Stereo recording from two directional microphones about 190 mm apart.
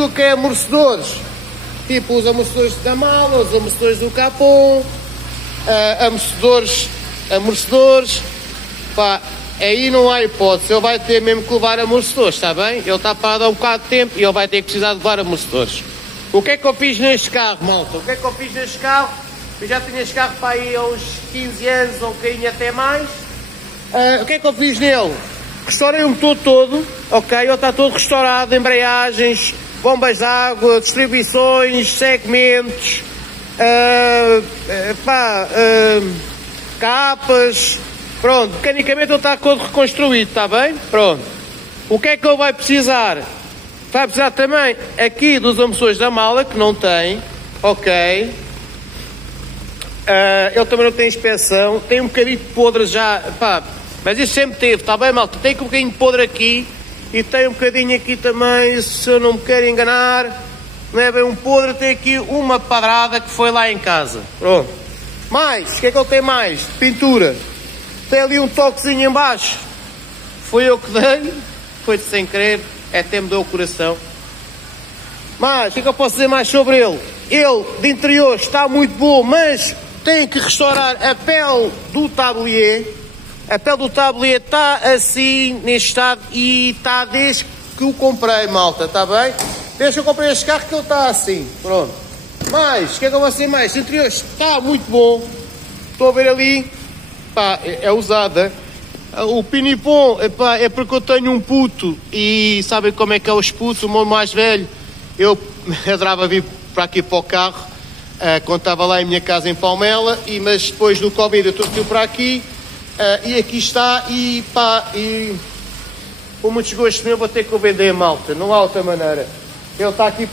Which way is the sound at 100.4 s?
5° right (ahead or behind).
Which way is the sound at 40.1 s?
5° left (ahead or behind).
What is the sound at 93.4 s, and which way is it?
A man's voice, 55° left (ahead or behind).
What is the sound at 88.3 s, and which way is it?
A man's voice, 5° right (ahead or behind).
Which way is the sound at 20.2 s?
5° left (ahead or behind).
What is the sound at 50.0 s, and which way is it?
A man's voice, 10° left (ahead or behind).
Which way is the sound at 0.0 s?
5° right (ahead or behind).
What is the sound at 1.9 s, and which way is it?
Speech, 60° right (ahead or behind).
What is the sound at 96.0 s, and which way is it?
A man's voice, 10° left (ahead or behind).